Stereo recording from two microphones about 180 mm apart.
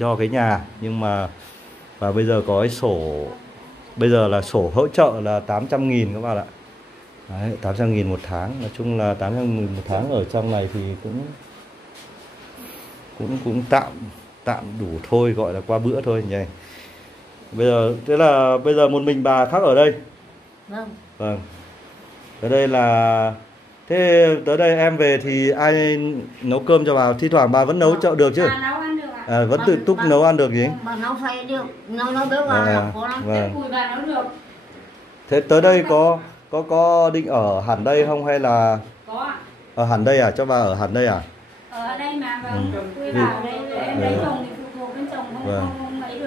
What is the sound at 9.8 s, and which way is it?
Speech, 25° right (ahead or behind).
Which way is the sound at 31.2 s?
Centre (ahead or behind).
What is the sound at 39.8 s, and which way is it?
Speech, 20° left (ahead or behind).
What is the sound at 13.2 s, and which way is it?
A man's voice, centre (ahead or behind).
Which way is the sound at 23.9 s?
15° left (ahead or behind).